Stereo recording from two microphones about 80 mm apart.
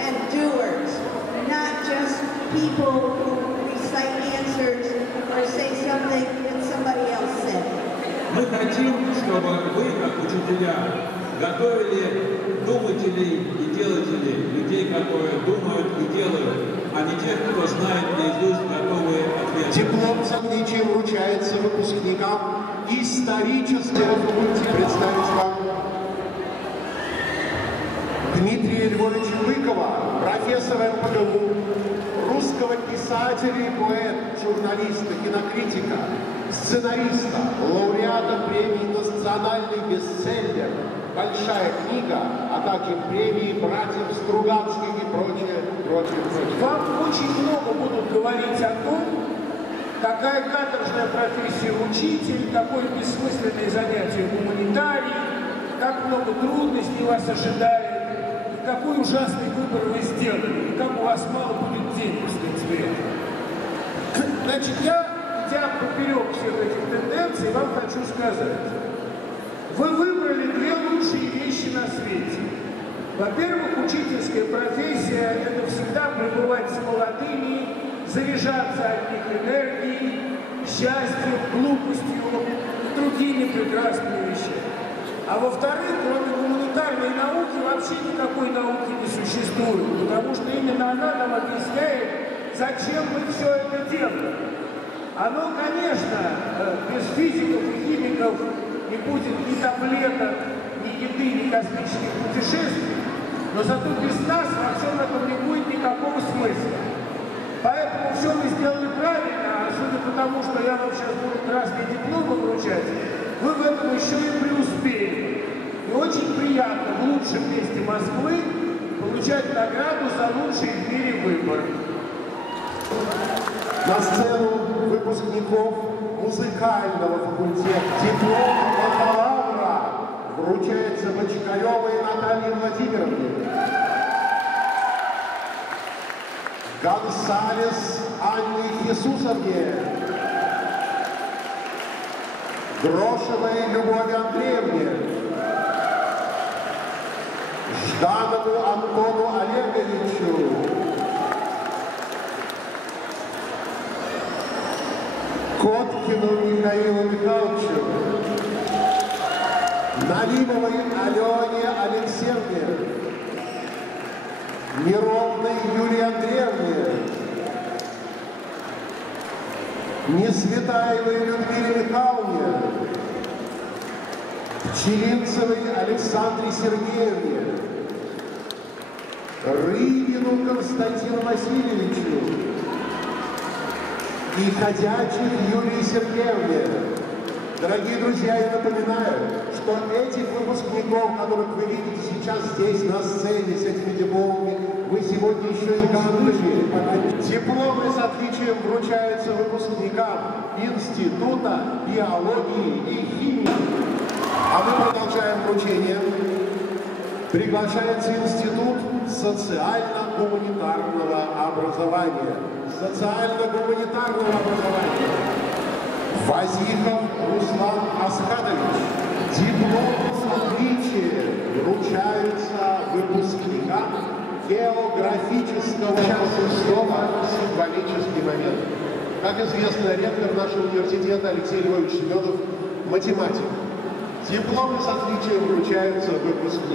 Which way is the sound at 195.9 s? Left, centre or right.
Left.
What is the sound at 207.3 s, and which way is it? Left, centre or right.
Speech, left.